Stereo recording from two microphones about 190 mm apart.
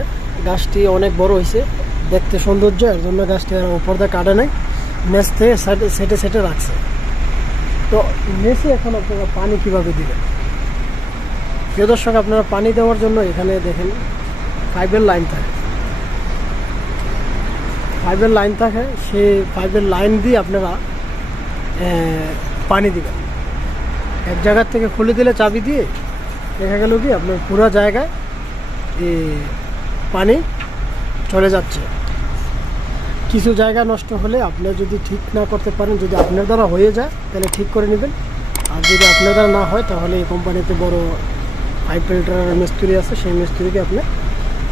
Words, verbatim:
গাছটি অনেক বড় হয়েছে, দেখতে সৌন্দর্য, এর জন্য গাছটি আর উপর দিয়ে কাটে নাই, নেচ থেকে সেটে সেটে রাখছে। তো নেচে এখন আপনারা পানি কিভাবে দিবেন? প্রিয় দর্শক, আপনারা পানি দেওয়ার জন্য এখানে দেখেন পাইপের লাইন থাকে, পাইপের লাইন থাকে সেই পাইপের লাইন দিয়ে আপনারা পানি দিবেন। এক জায়গার থেকে খুলে দিলে চাবি দিয়ে দেখা গেল কি আপনার পুরো জায়গায় পানি চলে যাচ্ছে। কিছু জায়গা নষ্ট হলে আপনি যদি ঠিক না করতে পারেন, যদি আপনার দ্বারা হয়ে যায় তাহলে ঠিক করে নেবেন, আর যদি আপনার দ্বারা না হয় তাহলে এই কোম্পানিতে বড় পাইপ ফিল্টার মিস্ত্রি আছে, সেই মিস্ত্রিকে আপনি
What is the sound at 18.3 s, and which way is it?
Speech, 10° left (ahead or behind).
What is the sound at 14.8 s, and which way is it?
Speech, 5° left (ahead or behind).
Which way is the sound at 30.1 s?
5° left (ahead or behind).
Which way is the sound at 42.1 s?
10° right (ahead or behind).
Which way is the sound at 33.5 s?
25° right (ahead or behind).